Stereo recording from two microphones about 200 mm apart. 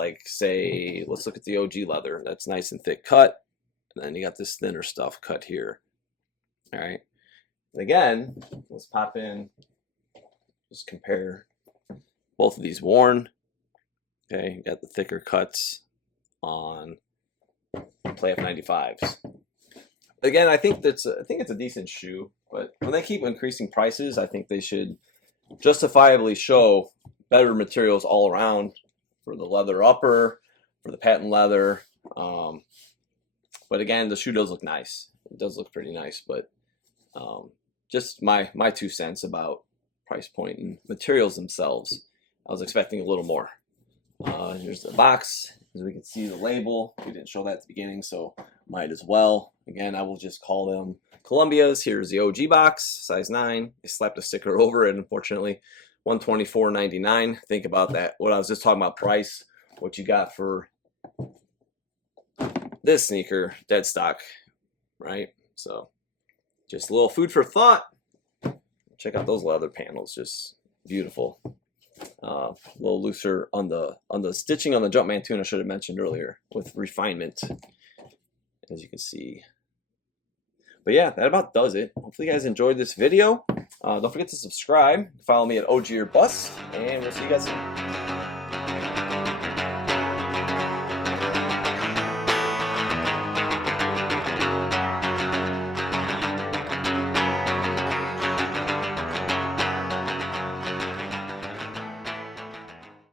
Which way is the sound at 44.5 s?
50° left (ahead or behind).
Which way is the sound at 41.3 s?
55° left (ahead or behind).